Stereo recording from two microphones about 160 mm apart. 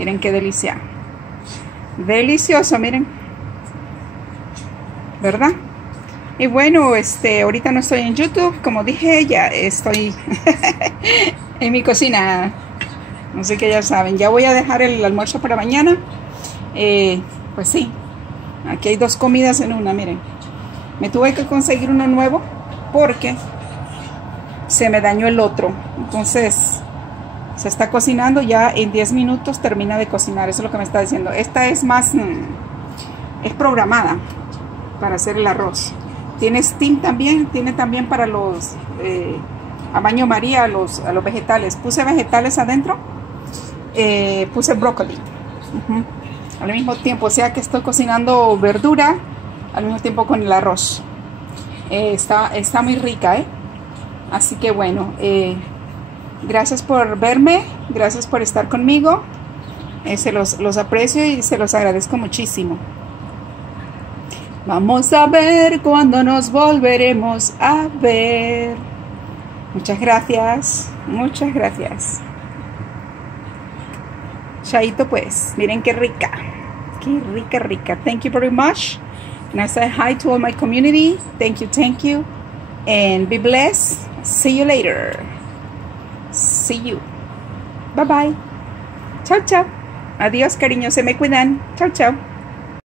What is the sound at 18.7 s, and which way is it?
A woman's voice, 10° right (ahead or behind).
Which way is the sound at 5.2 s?
15° left (ahead or behind).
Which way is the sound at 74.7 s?
Centre (ahead or behind).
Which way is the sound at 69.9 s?
10° right (ahead or behind).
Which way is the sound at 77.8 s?
5° left (ahead or behind).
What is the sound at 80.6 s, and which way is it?
A woman's voice, 10° right (ahead or behind).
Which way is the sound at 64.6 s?
15° right (ahead or behind).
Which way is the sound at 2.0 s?
10° left (ahead or behind).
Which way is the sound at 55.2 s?
15° right (ahead or behind).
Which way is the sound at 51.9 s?
25° right (ahead or behind).